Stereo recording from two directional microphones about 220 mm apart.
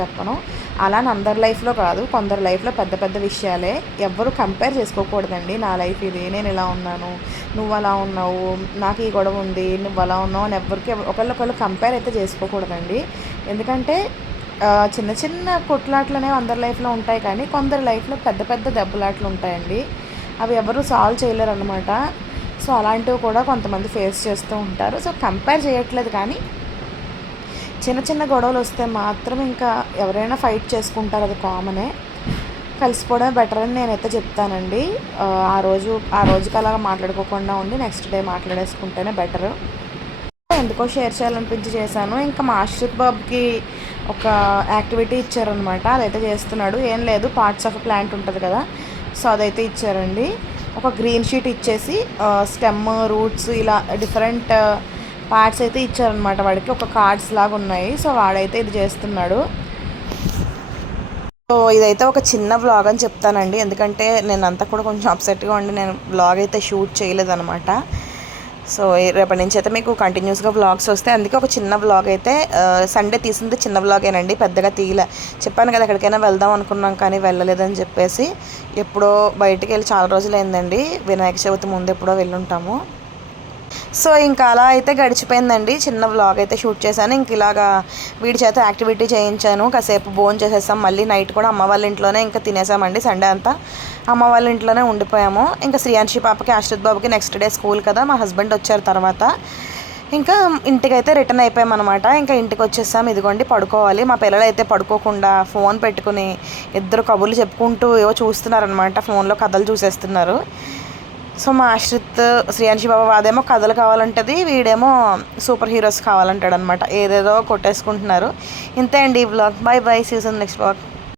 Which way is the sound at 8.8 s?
Centre (ahead or behind).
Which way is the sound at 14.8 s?
15° left (ahead or behind).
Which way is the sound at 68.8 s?
10° right (ahead or behind).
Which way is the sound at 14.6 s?
Centre (ahead or behind).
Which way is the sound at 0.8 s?
Centre (ahead or behind).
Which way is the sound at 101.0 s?
15° right (ahead or behind).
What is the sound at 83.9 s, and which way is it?
A woman's voice, 15° right (ahead or behind).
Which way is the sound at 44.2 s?
Centre (ahead or behind).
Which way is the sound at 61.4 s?
15° right (ahead or behind).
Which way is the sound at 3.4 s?
5° right (ahead or behind).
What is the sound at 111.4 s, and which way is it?
Speech, 10° right (ahead or behind).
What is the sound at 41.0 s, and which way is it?
Speech, centre (ahead or behind).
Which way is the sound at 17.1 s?
5° right (ahead or behind).